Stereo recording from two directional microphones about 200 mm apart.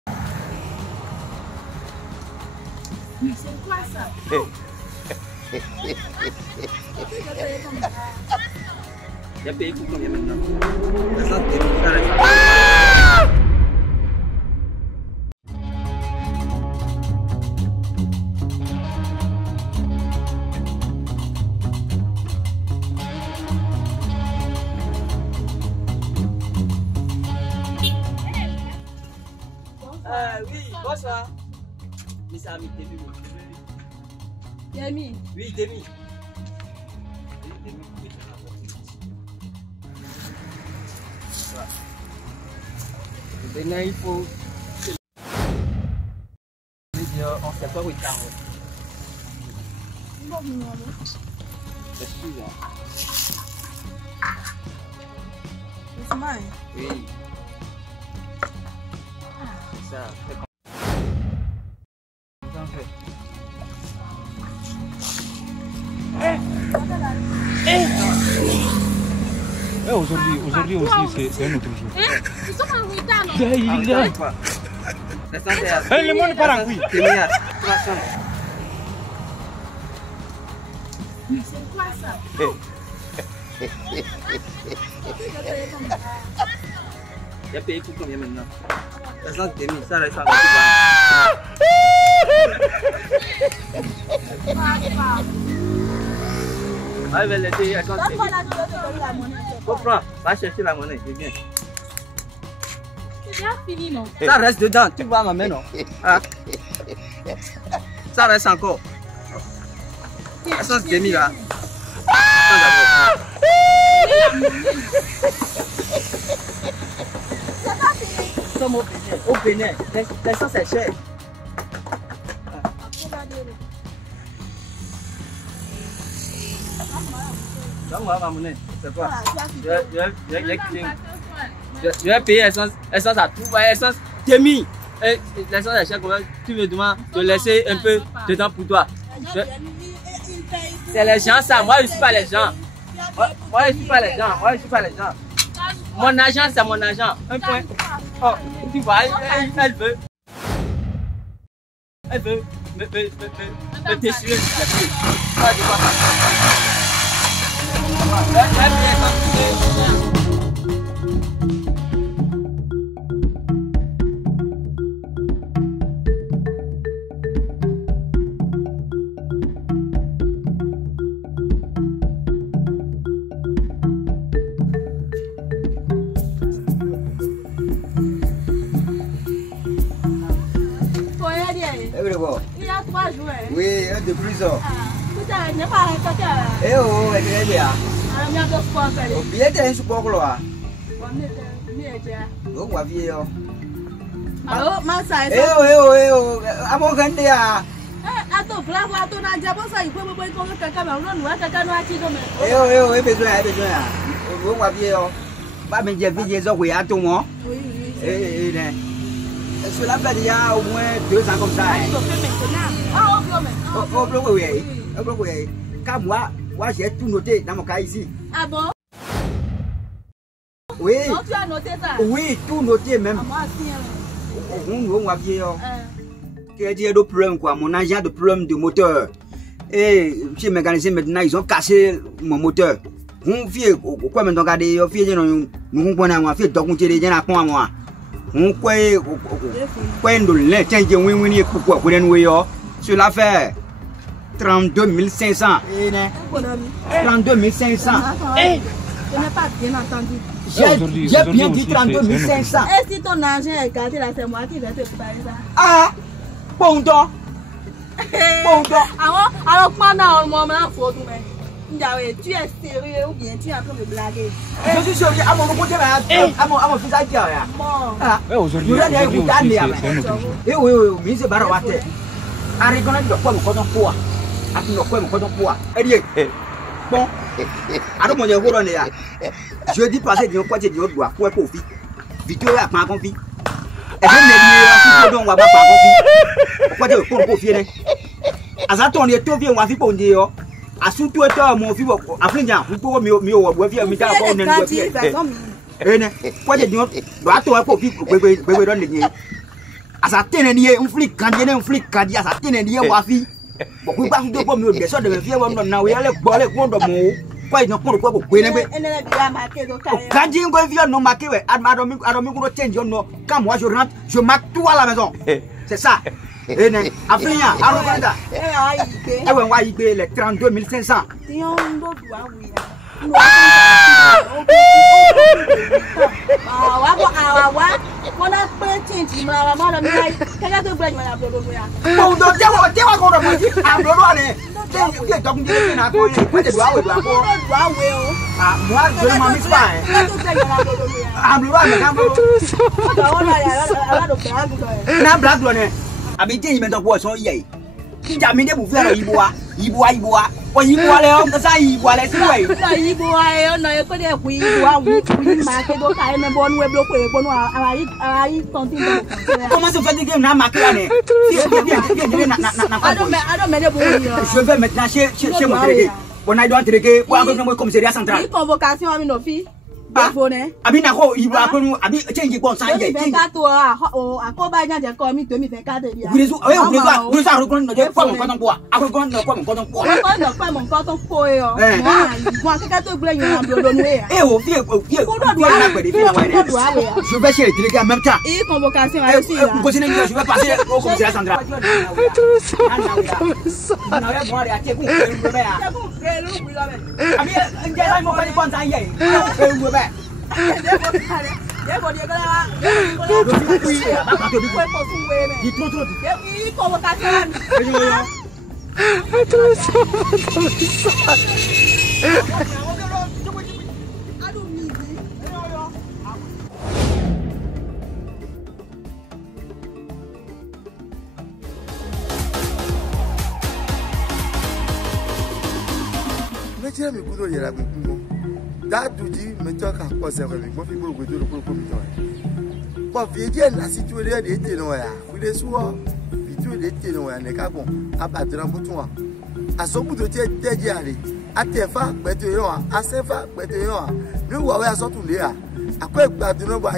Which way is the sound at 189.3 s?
10° left (ahead or behind).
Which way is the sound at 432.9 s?
Centre (ahead or behind).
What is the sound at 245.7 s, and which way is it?
Speech, 20° left (ahead or behind).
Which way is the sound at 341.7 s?
Centre (ahead or behind).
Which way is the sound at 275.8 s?
5° left (ahead or behind).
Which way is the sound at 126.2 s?
45° right (ahead or behind).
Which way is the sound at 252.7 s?
15° right (ahead or behind).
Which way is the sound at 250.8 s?
Centre (ahead or behind).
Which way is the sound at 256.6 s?
15° left (ahead or behind).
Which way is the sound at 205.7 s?
5° right (ahead or behind).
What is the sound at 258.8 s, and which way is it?
Speech, 10° right (ahead or behind).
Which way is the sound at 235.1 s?
5° right (ahead or behind).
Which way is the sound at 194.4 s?
10° right (ahead or behind).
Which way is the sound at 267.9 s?
5° left (ahead or behind).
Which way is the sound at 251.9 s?
Centre (ahead or behind).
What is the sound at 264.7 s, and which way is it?
Speech, centre (ahead or behind).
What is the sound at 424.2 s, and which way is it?
Music, centre (ahead or behind).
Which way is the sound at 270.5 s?
10° left (ahead or behind).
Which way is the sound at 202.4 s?
15° left (ahead or behind).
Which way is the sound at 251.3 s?
20° left (ahead or behind).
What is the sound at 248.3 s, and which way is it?
Speech, centre (ahead or behind).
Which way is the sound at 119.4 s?
10° left (ahead or behind).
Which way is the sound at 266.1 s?
Centre (ahead or behind).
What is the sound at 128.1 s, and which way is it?
Speech, 10° left (ahead or behind).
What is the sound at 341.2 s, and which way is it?
Speech, 10° left (ahead or behind).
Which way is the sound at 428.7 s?
Centre (ahead or behind).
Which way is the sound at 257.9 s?
15° right (ahead or behind).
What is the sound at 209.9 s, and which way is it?
A man's voice, 15° left (ahead or behind).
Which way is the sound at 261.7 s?
10° right (ahead or behind).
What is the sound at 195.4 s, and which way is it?
A man's voice, 10° left (ahead or behind).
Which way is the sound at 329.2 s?
Centre (ahead or behind).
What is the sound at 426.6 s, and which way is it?
Speech, centre (ahead or behind).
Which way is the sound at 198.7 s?
10° right (ahead or behind).